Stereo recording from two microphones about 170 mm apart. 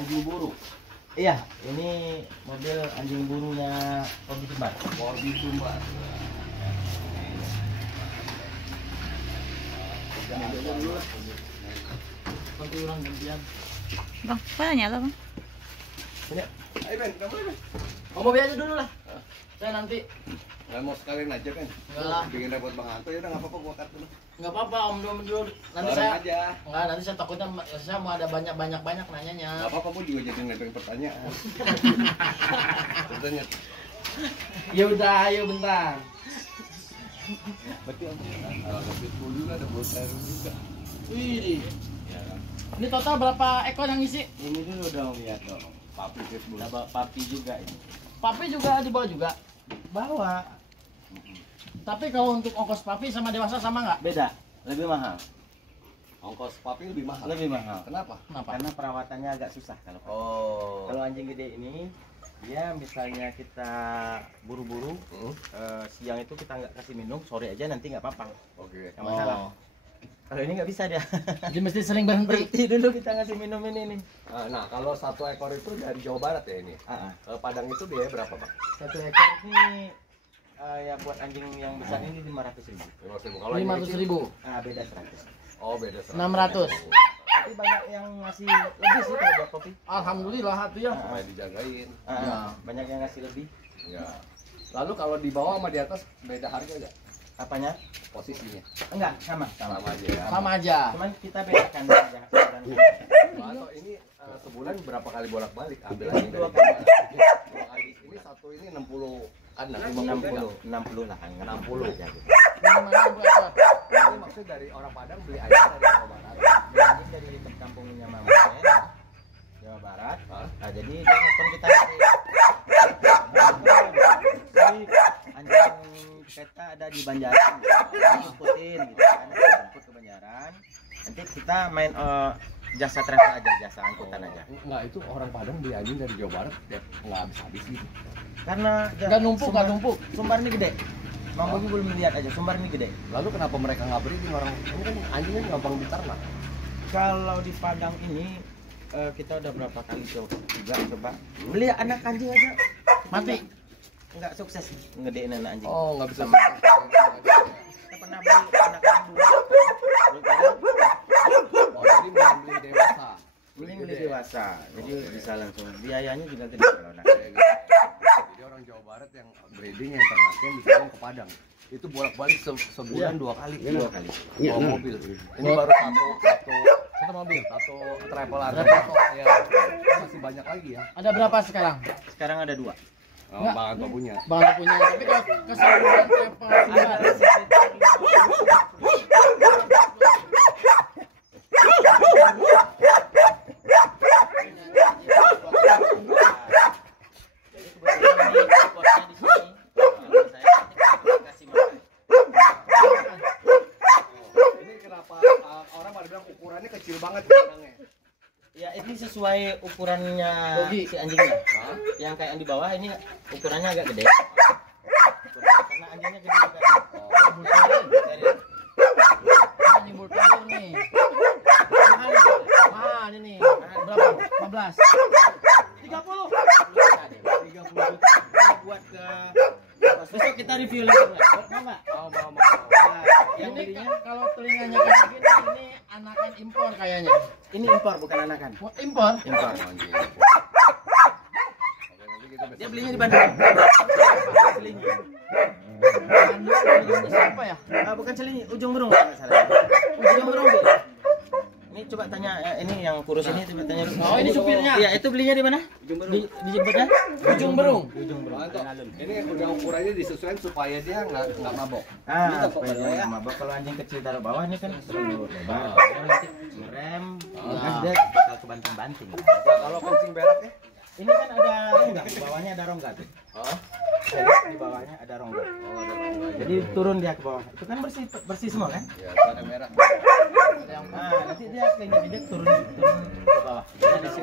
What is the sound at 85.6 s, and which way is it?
Speech, 15° left (ahead or behind).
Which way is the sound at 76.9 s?
25° right (ahead or behind).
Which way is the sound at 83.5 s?
20° left (ahead or behind).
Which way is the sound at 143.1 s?
15° left (ahead or behind).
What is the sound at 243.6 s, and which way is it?
Dog, 40° right (ahead or behind).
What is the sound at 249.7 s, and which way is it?
Dog, 75° right (ahead or behind).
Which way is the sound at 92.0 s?
20° right (ahead or behind).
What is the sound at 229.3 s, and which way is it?
Dog, 50° right (ahead or behind).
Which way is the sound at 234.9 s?
45° right (ahead or behind).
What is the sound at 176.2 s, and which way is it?
Speech, 75° right (ahead or behind).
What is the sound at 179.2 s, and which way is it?
Speech, 70° right (ahead or behind).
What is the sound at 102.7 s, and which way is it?
Speech, 50° right (ahead or behind).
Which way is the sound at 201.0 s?
25° right (ahead or behind).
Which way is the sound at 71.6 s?
40° left (ahead or behind).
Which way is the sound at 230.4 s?
35° right (ahead or behind).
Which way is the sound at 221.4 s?
50° right (ahead or behind).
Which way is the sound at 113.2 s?
55° right (ahead or behind).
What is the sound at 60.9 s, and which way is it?
Speech, 25° right (ahead or behind).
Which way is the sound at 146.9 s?
35° right (ahead or behind).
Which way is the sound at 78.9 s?
25° right (ahead or behind).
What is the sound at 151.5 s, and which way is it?
A woman's voice, 20° right (ahead or behind).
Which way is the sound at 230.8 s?
65° right (ahead or behind).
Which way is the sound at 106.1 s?
35° right (ahead or behind).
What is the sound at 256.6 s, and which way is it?
Speech, 65° left (ahead or behind).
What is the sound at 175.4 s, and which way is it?
Speech, 20° left (ahead or behind).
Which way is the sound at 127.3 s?
65° right (ahead or behind).